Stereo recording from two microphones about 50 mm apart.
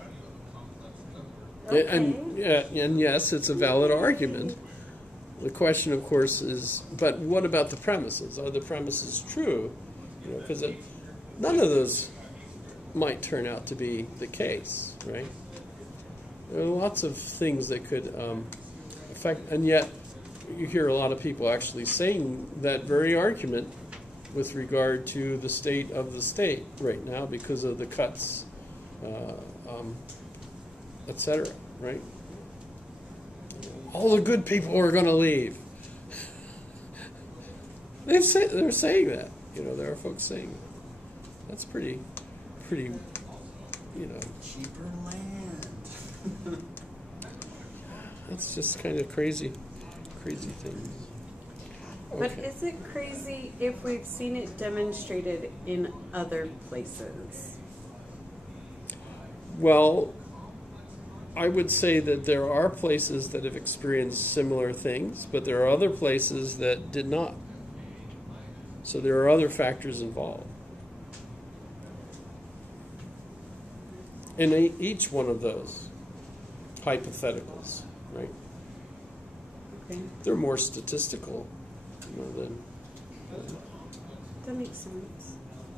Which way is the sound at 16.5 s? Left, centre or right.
Left.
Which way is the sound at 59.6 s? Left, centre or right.
Left.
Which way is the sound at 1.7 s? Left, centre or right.
Left.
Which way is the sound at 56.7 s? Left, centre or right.
Right.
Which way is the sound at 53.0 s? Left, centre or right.
Right.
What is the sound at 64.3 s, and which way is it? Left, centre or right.
Speech, left.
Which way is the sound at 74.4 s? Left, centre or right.
Left.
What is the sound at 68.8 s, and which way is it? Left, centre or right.
Speech, left.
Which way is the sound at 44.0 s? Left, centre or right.
Left.